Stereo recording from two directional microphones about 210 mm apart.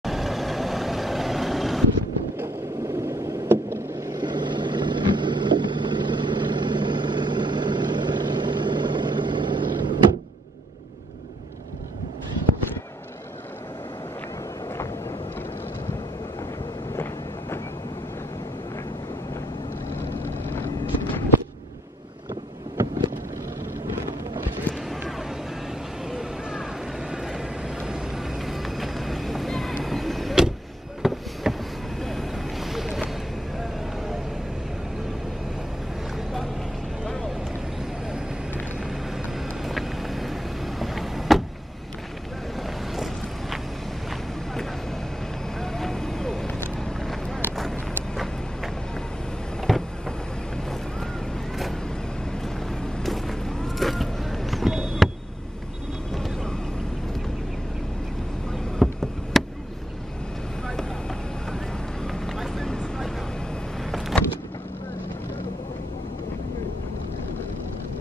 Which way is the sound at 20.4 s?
10° left (ahead or behind).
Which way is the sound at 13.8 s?
20° left (ahead or behind).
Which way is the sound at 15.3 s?
10° left (ahead or behind).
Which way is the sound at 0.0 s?
Centre (ahead or behind).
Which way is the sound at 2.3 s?
10° right (ahead or behind).